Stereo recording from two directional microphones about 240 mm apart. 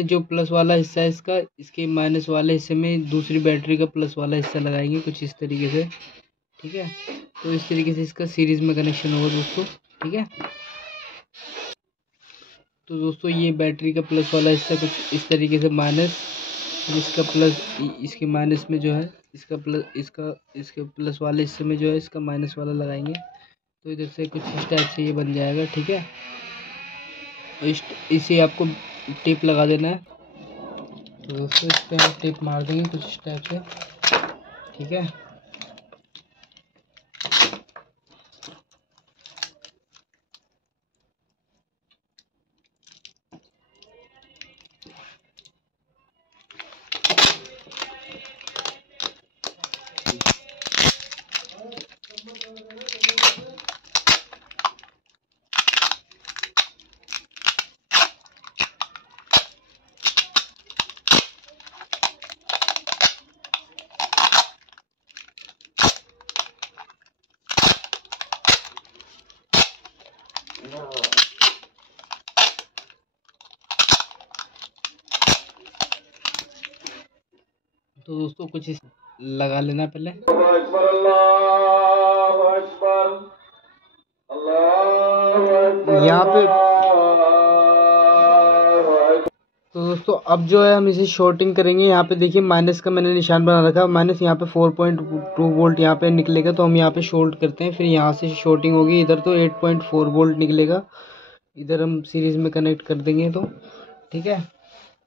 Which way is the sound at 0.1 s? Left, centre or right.
Left.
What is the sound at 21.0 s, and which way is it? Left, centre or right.
Speech, left.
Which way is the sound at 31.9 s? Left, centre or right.
Left.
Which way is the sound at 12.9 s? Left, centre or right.
Left.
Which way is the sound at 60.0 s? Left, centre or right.
Centre.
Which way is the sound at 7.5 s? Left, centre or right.
Left.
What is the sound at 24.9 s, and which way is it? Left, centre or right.
Speech, left.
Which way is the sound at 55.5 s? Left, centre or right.
Centre.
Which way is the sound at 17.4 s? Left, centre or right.
Left.